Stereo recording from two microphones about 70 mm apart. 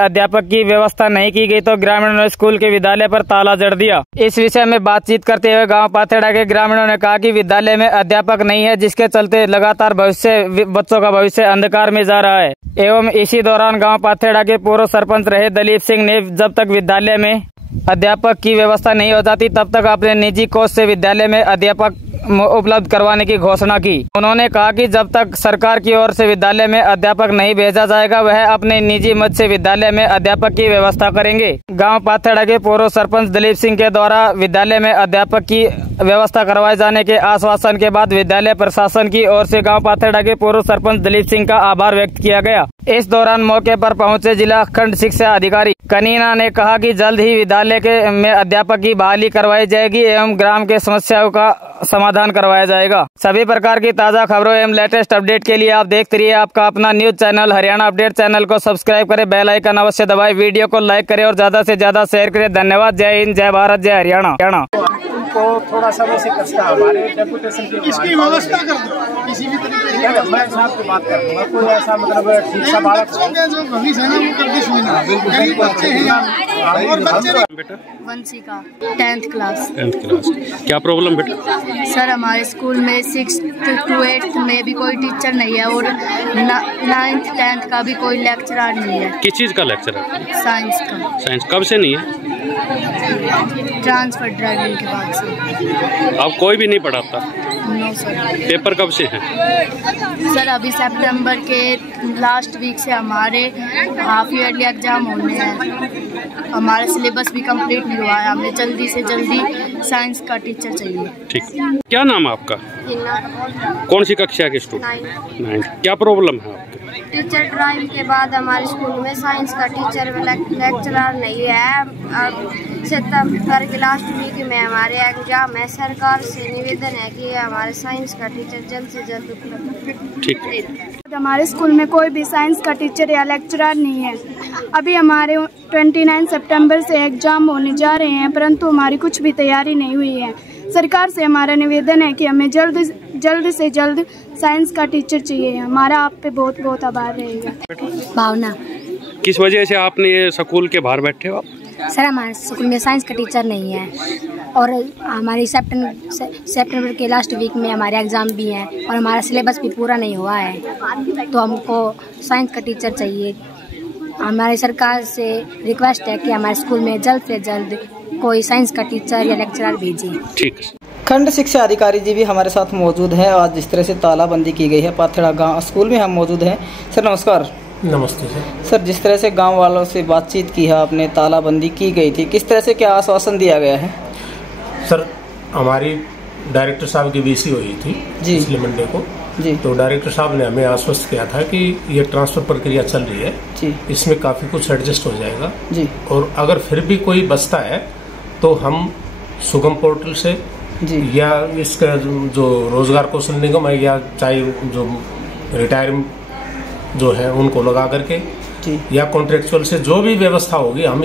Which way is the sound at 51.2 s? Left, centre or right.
Right.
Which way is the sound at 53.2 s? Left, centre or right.
Centre.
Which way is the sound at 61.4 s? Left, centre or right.
Centre.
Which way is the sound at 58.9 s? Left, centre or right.
Centre.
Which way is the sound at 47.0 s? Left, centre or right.
Right.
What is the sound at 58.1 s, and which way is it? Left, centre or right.
Speech, centre.